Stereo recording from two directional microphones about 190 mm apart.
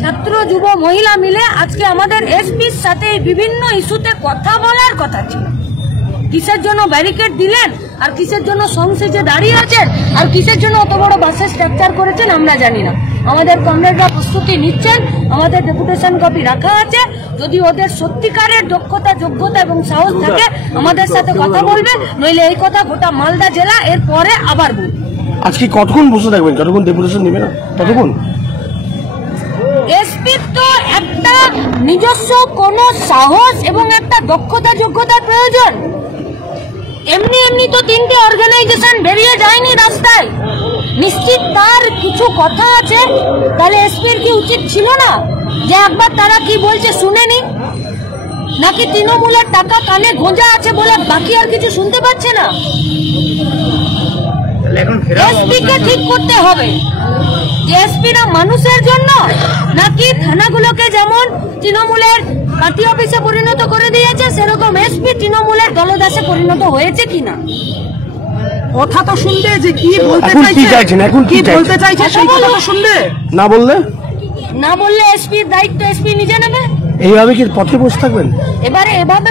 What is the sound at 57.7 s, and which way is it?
A woman's voice, 20° left (ahead or behind).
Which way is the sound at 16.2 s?
20° left (ahead or behind).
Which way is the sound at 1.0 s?
20° left (ahead or behind).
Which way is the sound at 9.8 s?
20° left (ahead or behind).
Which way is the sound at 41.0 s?
20° left (ahead or behind).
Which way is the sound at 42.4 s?
20° left (ahead or behind).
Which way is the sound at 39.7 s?
20° left (ahead or behind).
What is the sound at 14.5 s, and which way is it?
Speech, 20° left (ahead or behind).